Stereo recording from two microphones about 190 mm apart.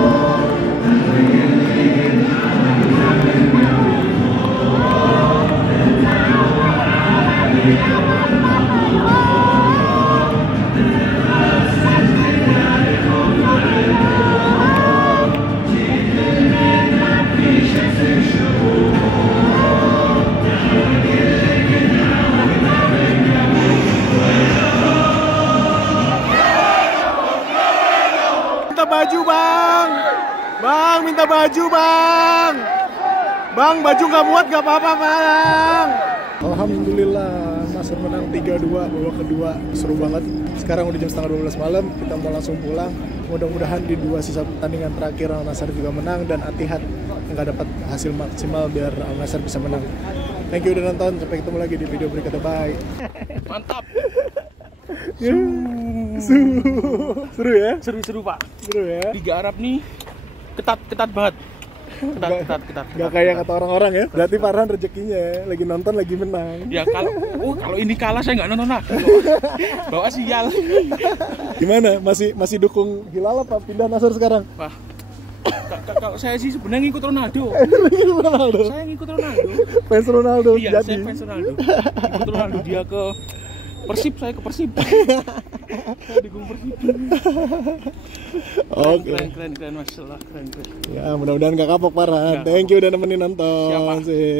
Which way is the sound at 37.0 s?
5° right (ahead or behind).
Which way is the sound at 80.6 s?
40° right (ahead or behind).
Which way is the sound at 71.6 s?
50° right (ahead or behind).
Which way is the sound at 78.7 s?
15° right (ahead or behind).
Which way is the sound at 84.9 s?
35° right (ahead or behind).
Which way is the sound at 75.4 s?
30° right (ahead or behind).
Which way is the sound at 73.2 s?
25° right (ahead or behind).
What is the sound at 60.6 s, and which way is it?
Speech, 5° left (ahead or behind).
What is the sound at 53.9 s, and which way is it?
Speech, 25° right (ahead or behind).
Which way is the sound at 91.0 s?
40° right (ahead or behind).